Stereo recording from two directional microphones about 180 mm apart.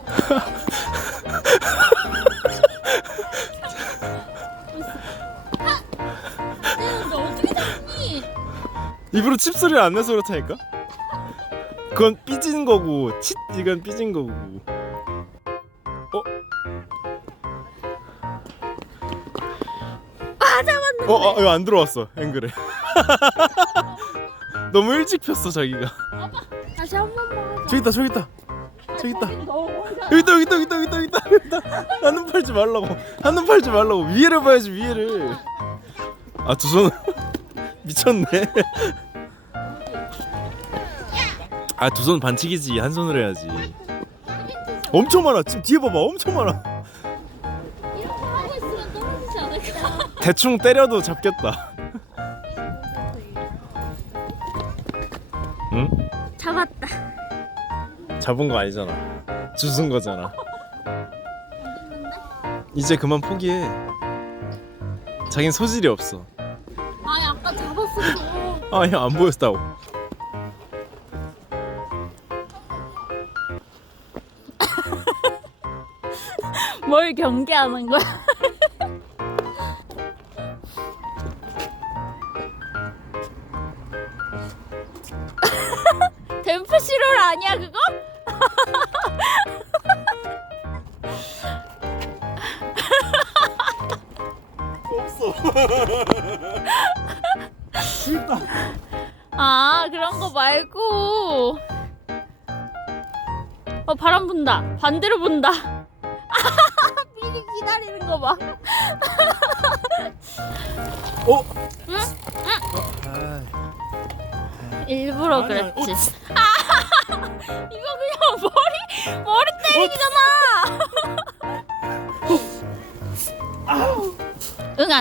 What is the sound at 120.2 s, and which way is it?
Music, 10° left (ahead or behind).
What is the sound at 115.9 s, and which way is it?
Music, centre (ahead or behind).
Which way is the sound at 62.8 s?
Centre (ahead or behind).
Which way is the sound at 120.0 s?
5° right (ahead or behind).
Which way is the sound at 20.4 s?
Centre (ahead or behind).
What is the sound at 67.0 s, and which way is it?
Music, 25° right (ahead or behind).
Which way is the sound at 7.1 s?
35° right (ahead or behind).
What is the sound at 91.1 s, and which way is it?
Music, 5° left (ahead or behind).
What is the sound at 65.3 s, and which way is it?
Speech, centre (ahead or behind).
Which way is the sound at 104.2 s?
5° left (ahead or behind).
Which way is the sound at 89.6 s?
15° left (ahead or behind).